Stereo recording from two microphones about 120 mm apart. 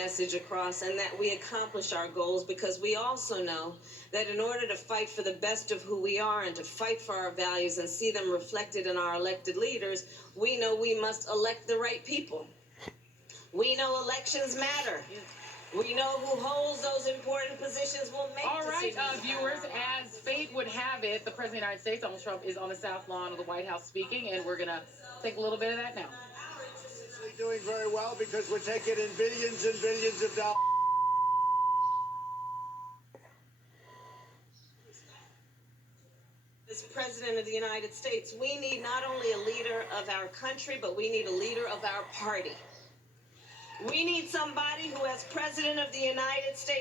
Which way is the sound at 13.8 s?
25° left (ahead or behind).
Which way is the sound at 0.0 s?
20° left (ahead or behind).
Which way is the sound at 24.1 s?
15° left (ahead or behind).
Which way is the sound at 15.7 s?
20° left (ahead or behind).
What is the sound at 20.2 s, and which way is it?
A woman's voice, 15° left (ahead or behind).